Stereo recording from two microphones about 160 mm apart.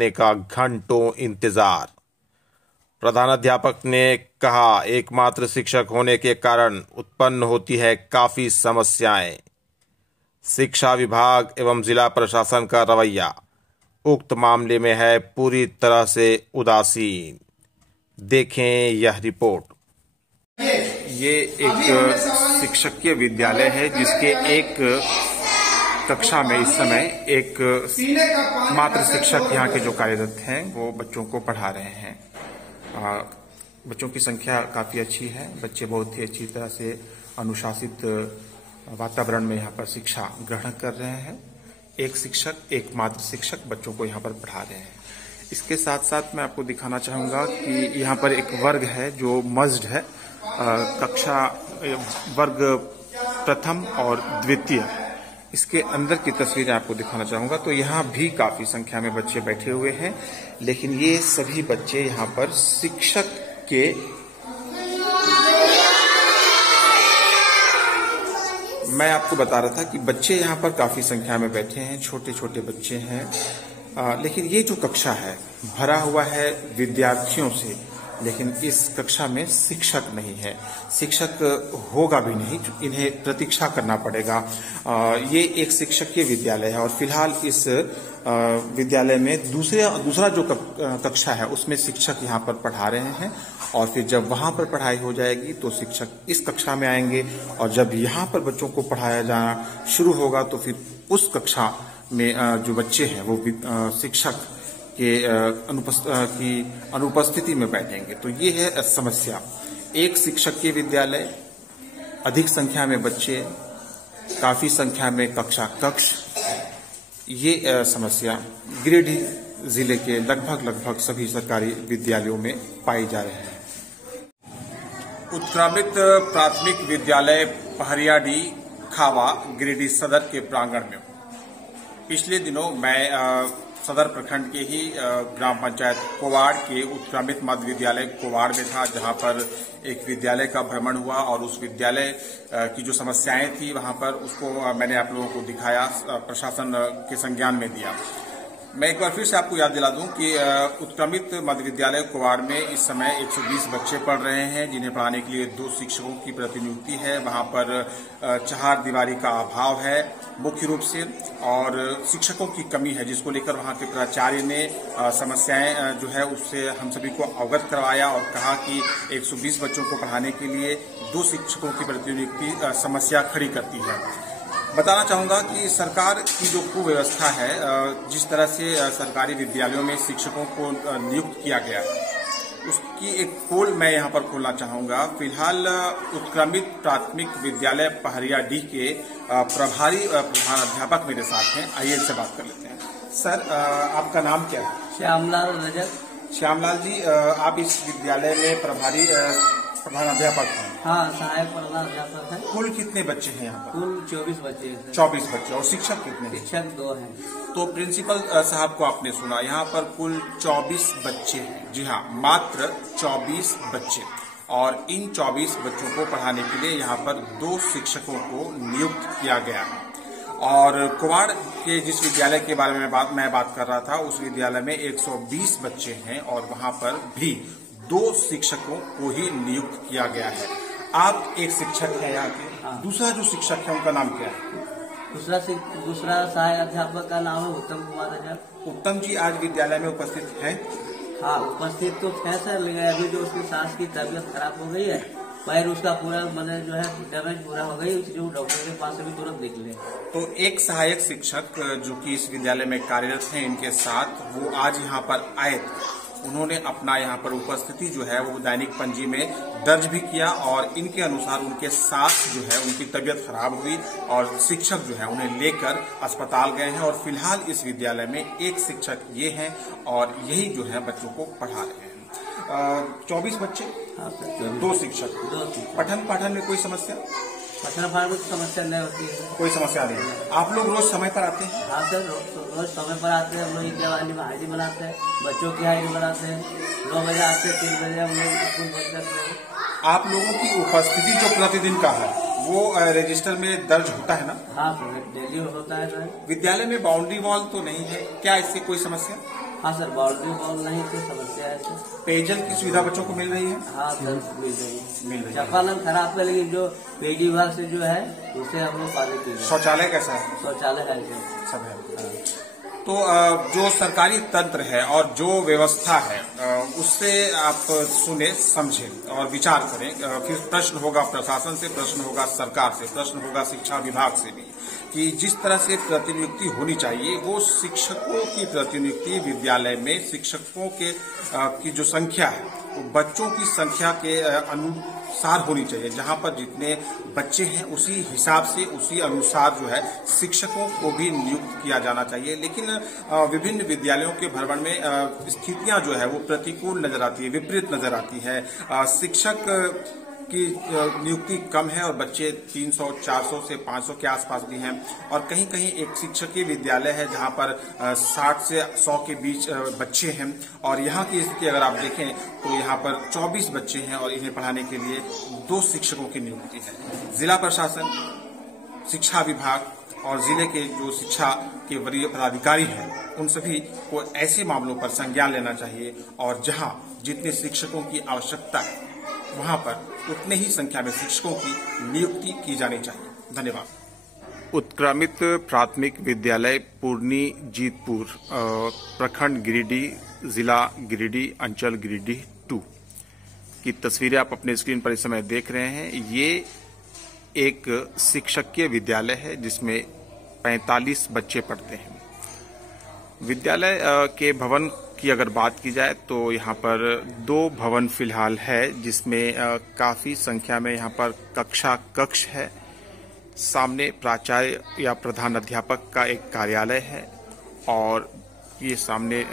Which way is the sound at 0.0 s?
5° left (ahead or behind).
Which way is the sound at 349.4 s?
Centre (ahead or behind).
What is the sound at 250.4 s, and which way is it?
A man's voice, 5° right (ahead or behind).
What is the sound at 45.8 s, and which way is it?
A man's voice, 5° left (ahead or behind).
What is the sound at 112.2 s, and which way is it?
A man's voice, 20° left (ahead or behind).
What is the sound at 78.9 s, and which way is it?
A man's voice, 10° left (ahead or behind).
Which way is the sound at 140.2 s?
Centre (ahead or behind).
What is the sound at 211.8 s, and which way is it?
Speech, centre (ahead or behind).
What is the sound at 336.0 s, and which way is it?
A man's voice, centre (ahead or behind).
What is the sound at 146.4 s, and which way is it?
A man's voice, 5° left (ahead or behind).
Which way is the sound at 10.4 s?
5° left (ahead or behind).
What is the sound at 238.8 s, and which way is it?
A man's voice, 15° right (ahead or behind).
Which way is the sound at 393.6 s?
Centre (ahead or behind).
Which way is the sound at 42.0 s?
10° right (ahead or behind).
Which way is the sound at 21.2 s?
5° right (ahead or behind).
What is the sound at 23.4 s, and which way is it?
A man's voice, 5° right (ahead or behind).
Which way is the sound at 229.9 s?
Centre (ahead or behind).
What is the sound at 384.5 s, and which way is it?
A man's voice, 5° right (ahead or behind).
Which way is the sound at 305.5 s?
20° left (ahead or behind).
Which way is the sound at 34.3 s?
20° left (ahead or behind).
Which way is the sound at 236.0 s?
15° left (ahead or behind).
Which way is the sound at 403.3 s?
5° right (ahead or behind).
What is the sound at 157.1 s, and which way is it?
A man's voice, 5° left (ahead or behind).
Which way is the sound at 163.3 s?
Centre (ahead or behind).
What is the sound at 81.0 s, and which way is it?
A man's voice, 5° left (ahead or behind).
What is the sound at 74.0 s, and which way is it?
A man's voice, 5° left (ahead or behind).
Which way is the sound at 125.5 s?
5° right (ahead or behind).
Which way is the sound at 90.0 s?
10° left (ahead or behind).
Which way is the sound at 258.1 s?
Centre (ahead or behind).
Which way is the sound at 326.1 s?
Centre (ahead or behind).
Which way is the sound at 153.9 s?
5° left (ahead or behind).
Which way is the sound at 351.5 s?
Centre (ahead or behind).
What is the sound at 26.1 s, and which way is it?
A man's voice, centre (ahead or behind).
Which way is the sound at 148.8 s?
Centre (ahead or behind).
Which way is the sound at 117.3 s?
Centre (ahead or behind).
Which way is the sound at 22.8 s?
5° right (ahead or behind).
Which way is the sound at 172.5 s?
Centre (ahead or behind).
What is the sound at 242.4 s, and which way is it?
Speech, 15° left (ahead or behind).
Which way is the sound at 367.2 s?
5° right (ahead or behind).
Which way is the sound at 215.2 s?
5° right (ahead or behind).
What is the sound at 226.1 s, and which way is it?
Speech, centre (ahead or behind).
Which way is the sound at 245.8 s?
15° left (ahead or behind).